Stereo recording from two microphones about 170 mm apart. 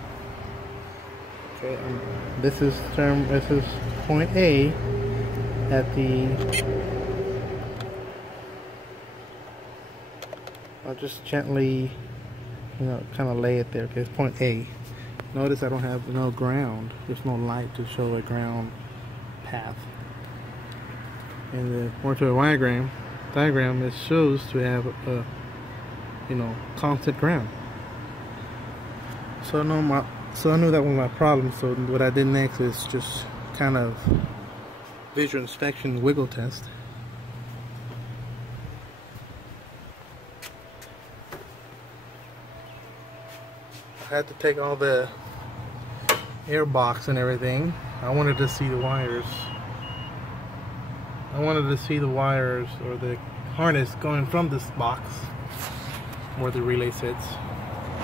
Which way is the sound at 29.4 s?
5° right (ahead or behind).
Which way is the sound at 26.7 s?
5° right (ahead or behind).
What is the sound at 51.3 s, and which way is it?
Speech, 10° right (ahead or behind).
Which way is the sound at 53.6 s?
Centre (ahead or behind).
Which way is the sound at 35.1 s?
35° right (ahead or behind).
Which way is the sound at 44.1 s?
25° right (ahead or behind).